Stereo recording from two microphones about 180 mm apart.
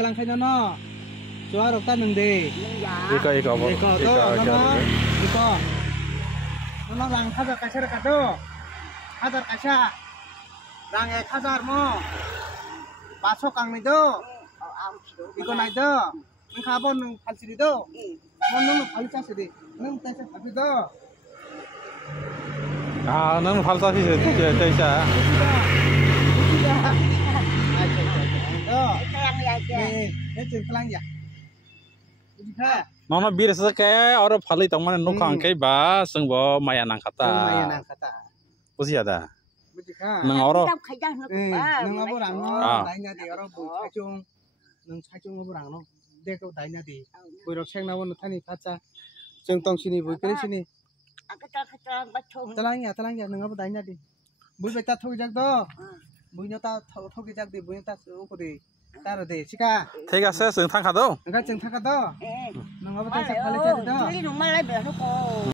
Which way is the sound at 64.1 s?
20° left (ahead or behind).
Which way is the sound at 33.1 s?
25° left (ahead or behind).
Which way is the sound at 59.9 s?
15° left (ahead or behind).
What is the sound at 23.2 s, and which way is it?
Speech, 15° left (ahead or behind).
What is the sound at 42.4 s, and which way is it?
Speech, 5° left (ahead or behind).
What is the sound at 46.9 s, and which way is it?
Speech, 30° left (ahead or behind).